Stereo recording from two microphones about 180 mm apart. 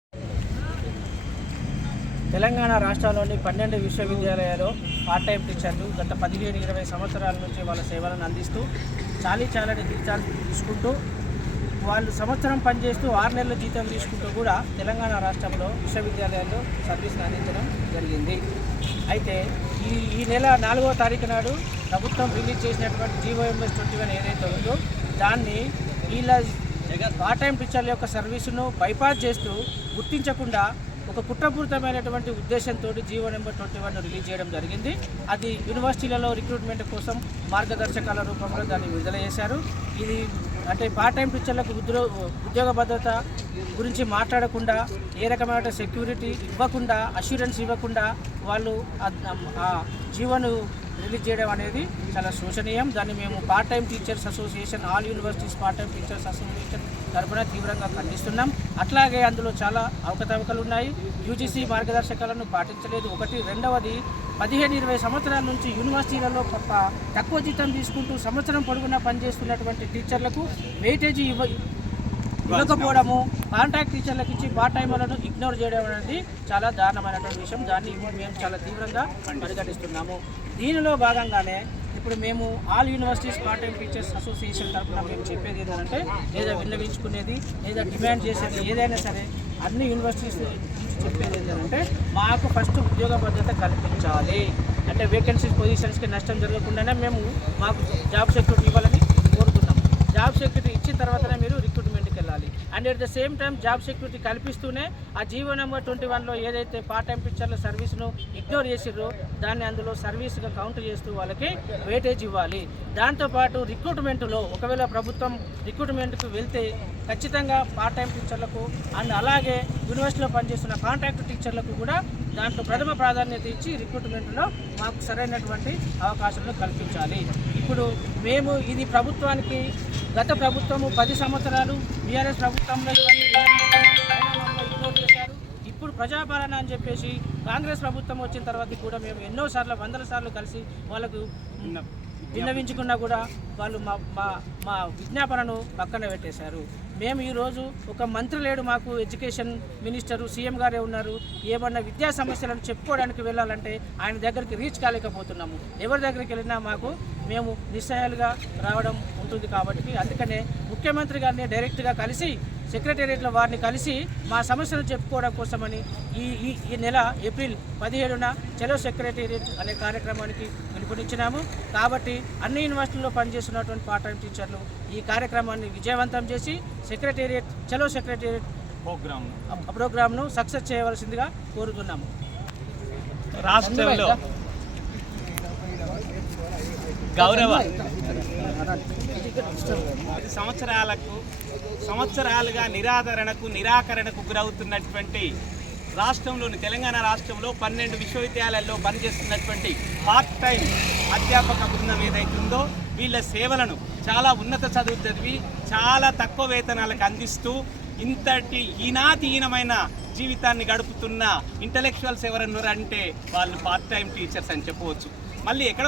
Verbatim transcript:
తెలంగాణ రాష్ట్రంలోని పన్నెండు విశ్వవిద్యాలయాల్లో పార్ట్ టైం టీచర్లు గత పదిహేను ఇరవై సంవత్సరాల నుంచి వాళ్ళ సేవలను అందిస్తూ చాలీ చాలని జీతాలు తీసుకుంటూ వాళ్ళు సంవత్సరం పనిచేస్తూ ఆరు నెలల జీతం తీసుకుంటూ కూడా తెలంగాణ రాష్ట్రంలో విశ్వవిద్యాలయాల్లో సర్వీస్ని అందించడం జరిగింది. అయితే ఈ ఈ నెల నాలుగవ తారీఖు నాడు ప్రభుత్వం రిలీజ్ చేసినటువంటి జీవోఎంఎస్ ట్వంటీ వన్ ఏదైతే ఉందో దాన్ని వీళ్ళ పార్ట్ టైం టీచర్ల యొక్క సర్వీసును బైపాస్ చేస్తూ గుర్తించకుండా ఒక కుట్రపూరితమైనటువంటి ఉద్దేశంతో GO number twenty one release చేయడం జరిగింది. అది యూనివర్సిటీలలో రిక్రూట్మెంట్ కోసం మార్గదర్శకాల రూపంలో దాన్ని విడుదల చేశారు. ఇది అంటే పార్ట్ టైం టీచర్లకు ఉద్యో ఉద్యోగ భద్రత గురించి మాట్లాడకుండా, ఏ రకమైన సెక్యూరిటీ ఇవ్వకుండా, అష్యూరెన్స్ ఇవ్వకుండా వాళ్ళు ఆ జీవోను రిలీజ్ చేయడం అనేది చాలా శోచనీయం. దాన్ని మేము part time teachers association, all universities part time teachers association తరఫున తీవ్రంగా ఖండిస్తున్నాం. అట్లాగే అందులో చాలా అవకతవకలు ఉన్నాయి. యూజీసీ మార్గదర్శకాలను పాటించలేదు. ఒకటి రెండవది పదిహేను ఇరవై సంవత్సరాల నుంచి యూనివర్సిటీలలో తక్కువ జీతం తీసుకుంటూ సంవత్సరం పొడుగునా పనిచేస్తున్నటువంటి టీచర్లకు వెయిటేజీ ఇవ్వ ఇవ్వకపోవడము, కాంట్రాక్ట్ టీచర్లకు ఇచ్చి పార్ట్ టైమర్లను ఇగ్నోర్ చేయడం అనేది చాలా దారుణమైనటువంటి విషయం. దాన్ని మేము చాలా తీవ్రంగా పరిగణిస్తున్నాము. దీనిలో భాగంగానే ఇప్పుడు మేము all universities part time teachers association తరఫున మేము చెప్పేది ఏంటంటే, లేదా విన్నవించుకునేది లేదా డిమాండ్ చేసేది ఏదైనా సరే అన్ని యూనివర్సిటీస్ చెప్పేది ఏంటంటే, మాకు ఫస్ట్ ఉద్యోగ భద్రత కల్పించాలి. అంటే వేకెన్సీస్ పొజిషన్స్కి నష్టం జరగకుండానే మేము మాకు జాబ్ సెక్యూరిటీ ఇవ్వాలని కోరుతున్నాం. జాబ్ సెక్యూరిటీ ఇచ్చిన తర్వాతనే మీరు రిక్రూట్మెంట్కి వెళ్ళాలి. And at the same time job security కల్పిస్తూనే ఆ జీవో నెంబర్ ట్వంటీ వన్లో ఏదైతే పార్ట్ టైం టీచర్ల సర్వీస్ను ఇగ్నోర్ చేసిర్రో దాన్ని అందులో సర్వీస్గా కౌంట్ చేస్తూ వాళ్ళకి వెయిటేజ్ ఇవ్వాలి. దాంతోపాటు రిక్రూట్మెంట్లో ఒకవేళ ప్రభుత్వం రిక్రూట్మెంట్కి వెళ్తే ఖచ్చితంగా పార్ట్ టైం టీచర్లకు అండ్ అలాగే యూనివర్సిటీలో పనిచేస్తున్న కాంట్రాక్ట్ టీచర్లకు కూడా దాంట్లో ప్రథమ ప్రాధాన్యత ఇచ్చి రిక్రూట్మెంట్లో మాకు సరైనటువంటి అవకాశాలను కల్పించాలి. ఇప్పుడు మేము ఇది ప్రభుత్వానికి గత ప్రభుత్వము పది సంవత్సరాలు బీఆర్ఎస్ ప్రభుత్వంలో ఇగ్నోర్ చేశారు. ఇప్పుడు ప్రజాపాలన అని చెప్పేసి కాంగ్రెస్ ప్రభుత్వం వచ్చిన తర్వాత కూడా మేము ఎన్నోసార్లు వందల సార్లు కలిసి వాళ్ళకు విన్నవించుకున్నా కూడా వాళ్ళు మా మా మా విజ్ఞాపనను పక్కన పెట్టేశారు. మేము ఈరోజు ఒక మంత్రి లేడు, మాకు ఎడ్యుకేషన్ మినిస్టరు సీఎం గారే ఉన్నారు. ఏమన్నా విద్యా సమస్యలను చెప్పుకోవడానికి వెళ్ళాలంటే ఆయన దగ్గరికి రీచ్ కాలేకపోతున్నాము. ఎవరి దగ్గరికి వెళ్ళినా మాకు మేము నిస్సహాయాలుగా రావడం ఉంటుంది. కాబట్టి అందుకనే ముఖ్యమంత్రి గారిని డైరెక్ట్గా కలిసి సెక్రటేరియట్లో వారిని కలిసి మా సమస్యలు చెప్పుకోవడం కోసమని ఈ ఈ నెల ఏప్రిల్ పదిహేడున చలో సెక్రటేరియట్ అనే కార్యక్రమానికి పిలుపునిచ్చినాము. కాబట్టి అన్ని యూనివర్సిటీల్లో పనిచేస్తున్నటువంటి పార్ట్ టైం టీచర్లు ఈ కార్యక్రమాన్ని విజయవంతం చేసి సెక్రటేరియట్ చలో సెక్రటేరియట్ ప్రోగ్రామ్ ప్రోగ్రామ్ను సక్సెస్ చేయవలసిందిగా కోరుతున్నాము. రాష్ట్రంలో గౌరవ సంవత్సరాలకు సంవత్సరాలుగా నిరాదరణకు నిరాకరణకు గురవుతున్నటువంటి రాష్ట్రంలోని తెలంగాణ రాష్ట్రంలో పన్నెండు విశ్వవిద్యాలయాల్లో పనిచేస్తున్నటువంటి పార్ట్ టైం అధ్యాపక బృందం ఏదైతుందో వీళ్ళ సేవలను చాలా ఉన్నత చదువు చదివి చాలా తక్కువ వేతనాలకు అందిస్తూ ఇంతటి ఈనాతీనమైన జీవితాన్ని గడుపుతున్న ఇంటలెక్చువల్స్ ఎవరన్నారంటే వాళ్ళు పార్ట్ టైం టీచర్స్ అని చెప్పవచ్చు. మళ్ళీ ఎక్కడ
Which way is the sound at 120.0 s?
Centre (ahead or behind).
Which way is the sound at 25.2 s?
Centre (ahead or behind).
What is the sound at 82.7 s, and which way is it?
Speech, 30° right (ahead or behind).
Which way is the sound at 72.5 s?
10° right (ahead or behind).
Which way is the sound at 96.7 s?
5° right (ahead or behind).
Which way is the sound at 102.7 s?
5° right (ahead or behind).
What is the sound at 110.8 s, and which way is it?
Speech, 10° right (ahead or behind).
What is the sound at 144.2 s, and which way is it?
Speech, 5° right (ahead or behind).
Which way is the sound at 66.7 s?
20° right (ahead or behind).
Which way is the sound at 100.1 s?
5° right (ahead or behind).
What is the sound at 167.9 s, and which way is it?
Speech, centre (ahead or behind).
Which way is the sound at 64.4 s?
Centre (ahead or behind).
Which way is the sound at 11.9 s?
15° left (ahead or behind).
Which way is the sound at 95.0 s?
5° right (ahead or behind).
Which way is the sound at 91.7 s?
35° left (ahead or behind).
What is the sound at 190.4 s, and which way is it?
Speech, 5° right (ahead or behind).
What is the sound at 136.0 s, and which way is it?
Speech, 5° right (ahead or behind).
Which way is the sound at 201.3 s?
20° right (ahead or behind).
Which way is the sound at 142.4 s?
5° right (ahead or behind).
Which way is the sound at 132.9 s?
55° left (ahead or behind).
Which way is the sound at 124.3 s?
15° left (ahead or behind).